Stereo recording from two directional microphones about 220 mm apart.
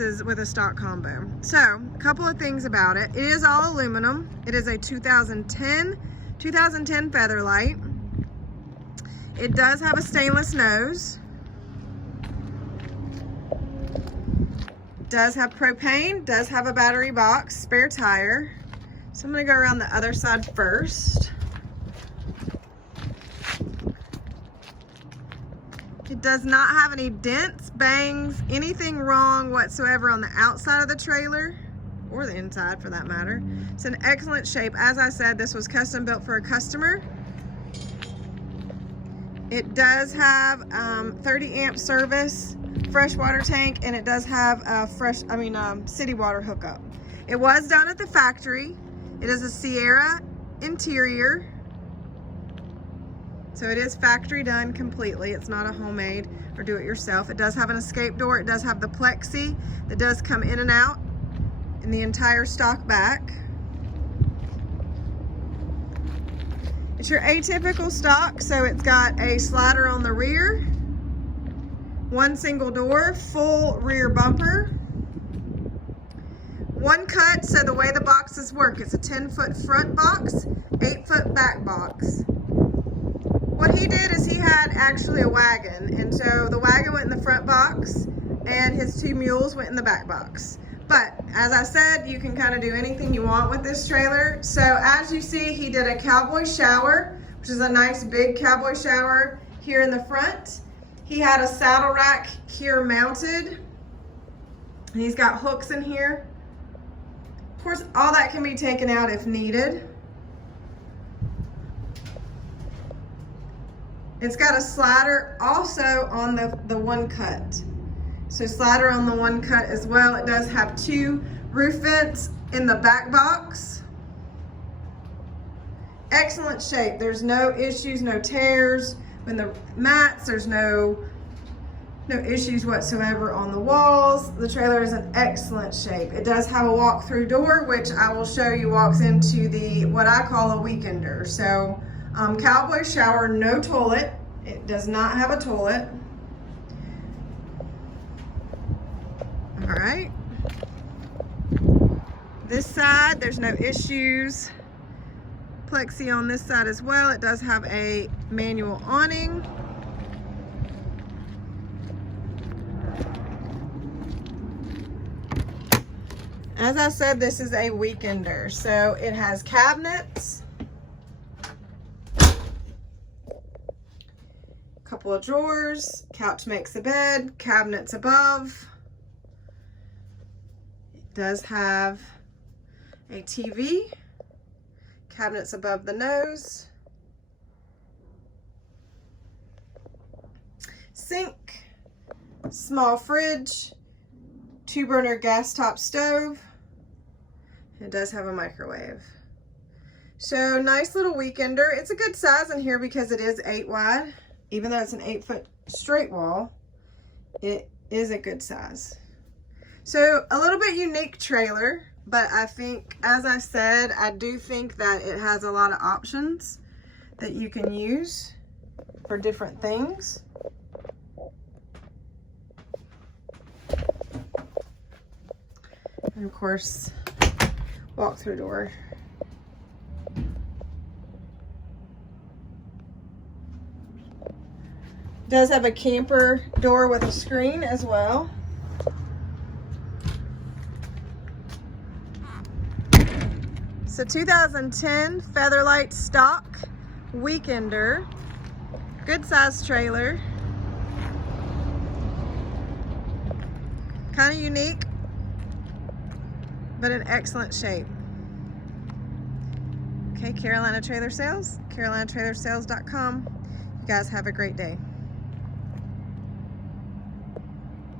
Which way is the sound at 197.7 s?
15° right (ahead or behind).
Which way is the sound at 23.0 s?
Centre (ahead or behind).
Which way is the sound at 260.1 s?
10° right (ahead or behind).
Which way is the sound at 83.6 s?
15° right (ahead or behind).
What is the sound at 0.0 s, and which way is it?
Speech, 5° right (ahead or behind).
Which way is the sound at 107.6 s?
15° right (ahead or behind).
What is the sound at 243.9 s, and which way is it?
Speech, 10° right (ahead or behind).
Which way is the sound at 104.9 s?
10° right (ahead or behind).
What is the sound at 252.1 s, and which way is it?
Vehicle, centre (ahead or behind).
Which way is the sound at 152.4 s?
10° right (ahead or behind).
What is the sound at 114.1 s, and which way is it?
Speech, 15° right (ahead or behind).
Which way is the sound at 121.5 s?
15° right (ahead or behind).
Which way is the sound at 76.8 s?
15° right (ahead or behind).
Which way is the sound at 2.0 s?
10° right (ahead or behind).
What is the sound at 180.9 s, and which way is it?
Speech, 10° right (ahead or behind).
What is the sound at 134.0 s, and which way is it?
Speech, 10° right (ahead or behind).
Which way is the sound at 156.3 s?
10° right (ahead or behind).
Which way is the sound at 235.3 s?
30° right (ahead or behind).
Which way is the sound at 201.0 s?
15° right (ahead or behind).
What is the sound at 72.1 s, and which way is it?
Speech, 10° right (ahead or behind).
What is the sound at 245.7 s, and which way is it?
A woman's voice, 10° right (ahead or behind).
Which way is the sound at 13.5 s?
30° left (ahead or behind).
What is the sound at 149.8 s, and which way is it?
Speech, 15° right (ahead or behind).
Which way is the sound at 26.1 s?
5° right (ahead or behind).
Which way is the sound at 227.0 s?
Centre (ahead or behind).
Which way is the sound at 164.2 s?
Centre (ahead or behind).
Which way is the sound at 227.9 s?
15° right (ahead or behind).